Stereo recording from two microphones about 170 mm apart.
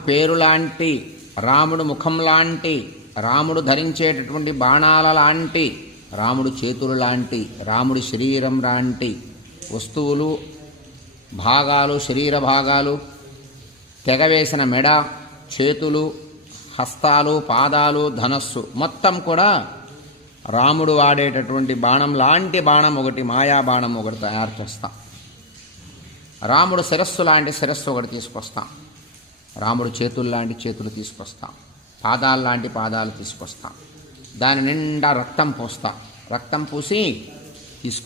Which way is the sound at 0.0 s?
35° left (ahead or behind).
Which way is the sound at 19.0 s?
35° left (ahead or behind).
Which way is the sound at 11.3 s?
35° left (ahead or behind).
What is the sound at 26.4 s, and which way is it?
A man's voice, 30° left (ahead or behind).